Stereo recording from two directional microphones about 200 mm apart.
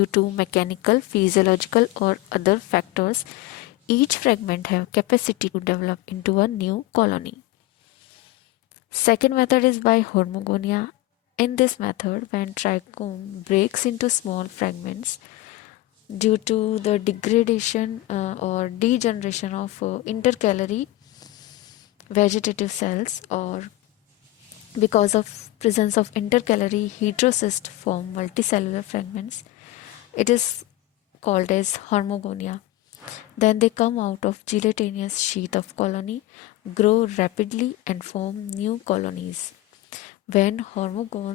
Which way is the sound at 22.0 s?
35° left (ahead or behind).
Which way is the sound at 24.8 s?
35° left (ahead or behind).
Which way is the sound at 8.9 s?
45° left (ahead or behind).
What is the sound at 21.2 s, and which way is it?
Snort, 20° left (ahead or behind).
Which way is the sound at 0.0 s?
50° left (ahead or behind).